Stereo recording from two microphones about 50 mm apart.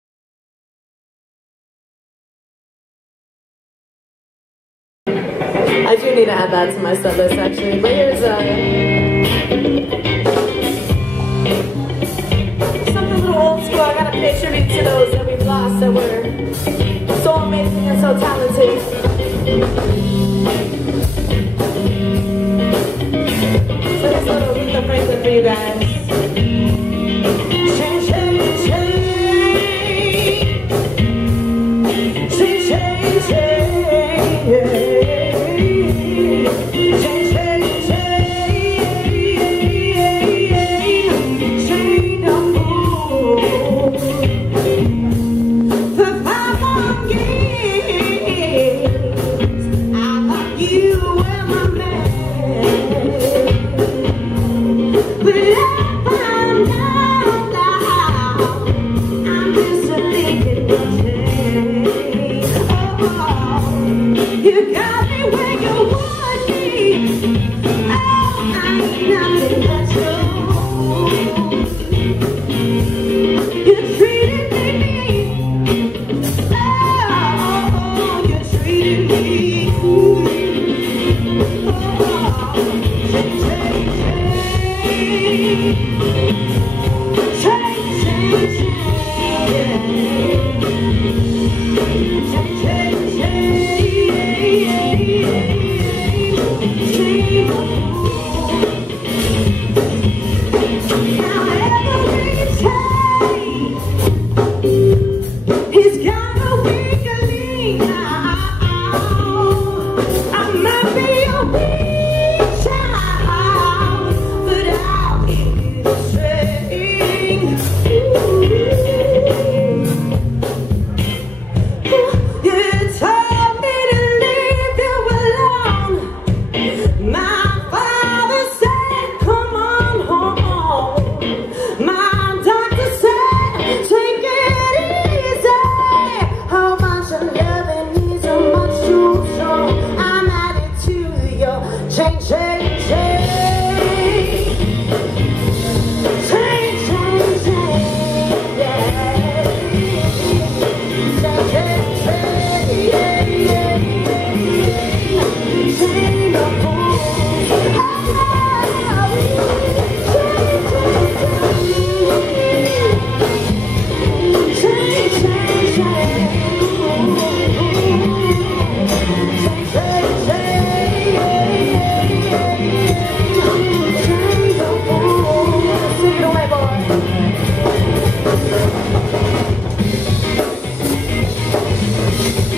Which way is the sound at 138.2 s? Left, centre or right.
Left.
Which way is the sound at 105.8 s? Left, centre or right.
Left.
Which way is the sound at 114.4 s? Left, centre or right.
Left.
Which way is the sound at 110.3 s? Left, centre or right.
Left.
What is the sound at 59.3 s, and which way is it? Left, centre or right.
Music, left.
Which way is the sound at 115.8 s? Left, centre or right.
Left.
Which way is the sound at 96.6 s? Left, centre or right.
Left.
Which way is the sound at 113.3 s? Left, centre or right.
Left.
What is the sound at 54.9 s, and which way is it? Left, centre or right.
Music, left.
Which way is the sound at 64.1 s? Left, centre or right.
Left.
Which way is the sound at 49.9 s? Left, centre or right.
Left.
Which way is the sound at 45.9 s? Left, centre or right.
Left.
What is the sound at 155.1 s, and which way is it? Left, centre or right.
Music, left.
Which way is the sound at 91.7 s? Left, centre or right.
Left.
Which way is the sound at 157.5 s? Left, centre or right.
Left.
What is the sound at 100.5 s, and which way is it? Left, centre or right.
Music, left.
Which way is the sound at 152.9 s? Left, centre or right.
Left.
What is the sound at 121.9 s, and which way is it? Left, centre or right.
Music, left.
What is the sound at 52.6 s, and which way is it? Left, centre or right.
Music, left.